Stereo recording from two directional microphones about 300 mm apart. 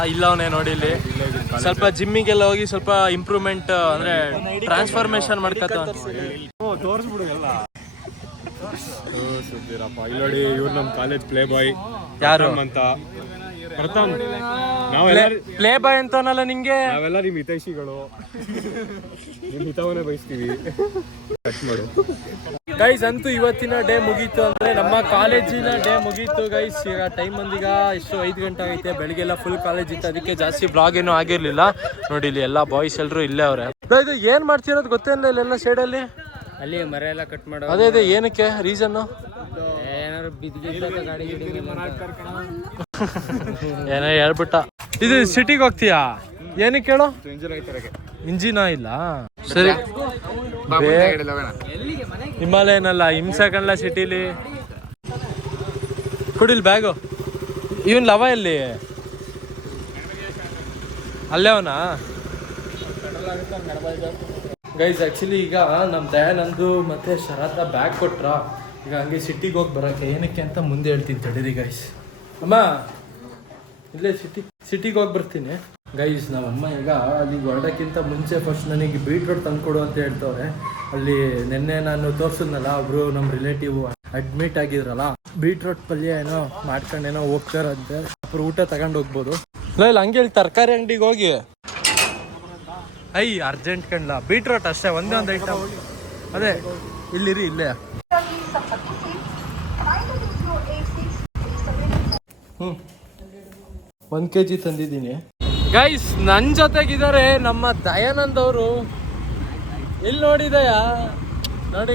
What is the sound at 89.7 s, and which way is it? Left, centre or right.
Speech, centre.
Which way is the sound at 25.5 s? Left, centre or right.
Left.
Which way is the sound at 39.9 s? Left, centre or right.
Centre.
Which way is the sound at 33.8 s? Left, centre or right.
Centre.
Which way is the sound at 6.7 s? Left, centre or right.
Right.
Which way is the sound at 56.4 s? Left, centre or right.
Centre.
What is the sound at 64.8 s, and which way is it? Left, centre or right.
Speech, centre.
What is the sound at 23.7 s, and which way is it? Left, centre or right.
A man's voice, left.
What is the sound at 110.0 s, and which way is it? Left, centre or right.
Speech, centre.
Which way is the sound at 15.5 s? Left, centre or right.
Centre.